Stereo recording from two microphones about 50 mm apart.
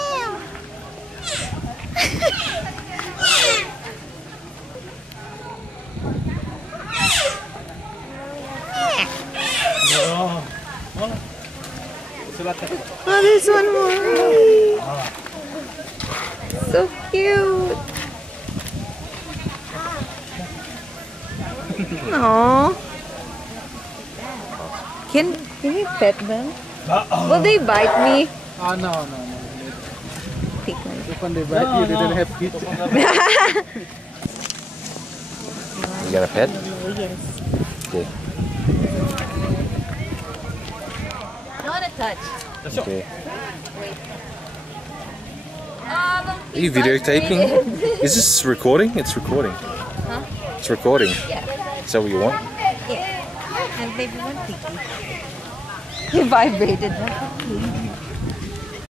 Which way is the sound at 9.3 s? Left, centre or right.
Centre.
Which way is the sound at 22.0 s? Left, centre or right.
Centre.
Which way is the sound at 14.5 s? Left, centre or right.
Centre.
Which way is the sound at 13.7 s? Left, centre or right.
Left.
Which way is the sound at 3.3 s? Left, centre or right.
Centre.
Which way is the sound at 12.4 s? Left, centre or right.
Left.